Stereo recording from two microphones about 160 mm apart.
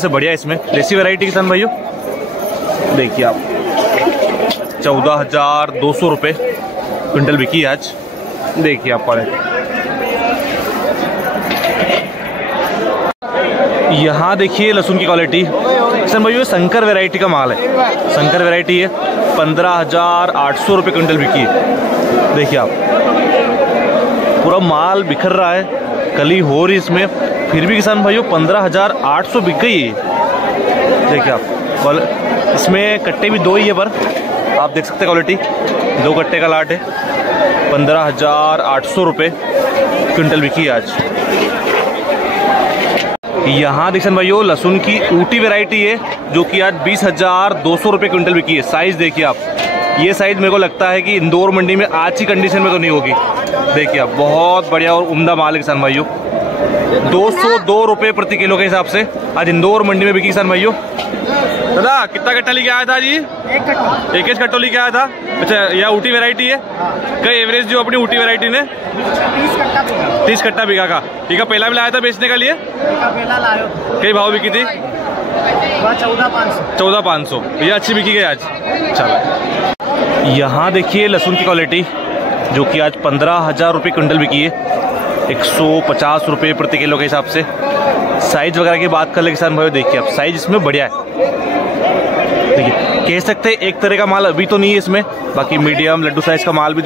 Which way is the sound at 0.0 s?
5° right (ahead or behind).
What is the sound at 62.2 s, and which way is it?
A man's voice, 10° right (ahead or behind).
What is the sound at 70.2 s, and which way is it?
A man's voice, 10° right (ahead or behind).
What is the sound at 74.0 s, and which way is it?
A man's voice, 10° right (ahead or behind).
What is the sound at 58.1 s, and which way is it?
A man's voice, centre (ahead or behind).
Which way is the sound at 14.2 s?
Centre (ahead or behind).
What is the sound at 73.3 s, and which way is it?
A man's voice, 25° right (ahead or behind).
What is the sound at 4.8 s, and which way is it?
A man's voice, 5° right (ahead or behind).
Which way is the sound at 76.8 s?
10° right (ahead or behind).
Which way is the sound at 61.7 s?
20° right (ahead or behind).